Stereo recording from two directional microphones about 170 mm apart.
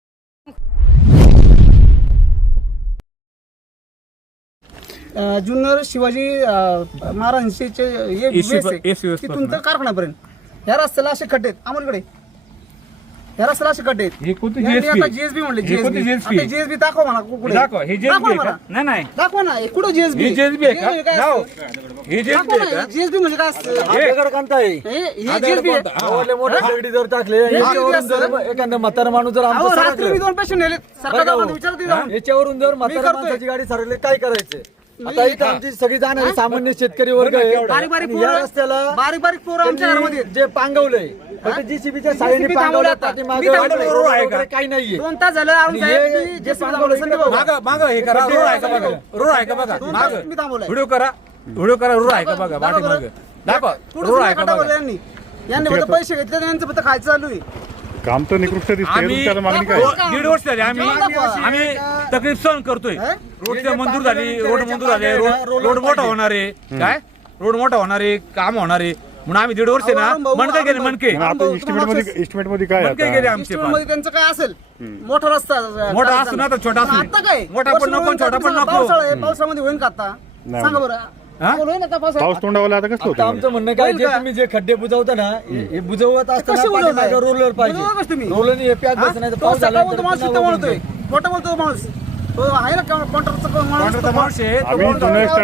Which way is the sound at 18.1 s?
15° right (ahead or behind).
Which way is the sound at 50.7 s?
10° left (ahead or behind).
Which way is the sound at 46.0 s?
30° right (ahead or behind).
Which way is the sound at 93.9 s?
20° left (ahead or behind).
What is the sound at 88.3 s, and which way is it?
Speech, 25° right (ahead or behind).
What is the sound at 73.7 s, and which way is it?
Speech, 30° right (ahead or behind).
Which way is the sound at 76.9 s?
25° right (ahead or behind).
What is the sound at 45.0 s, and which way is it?
Speech, 10° right (ahead or behind).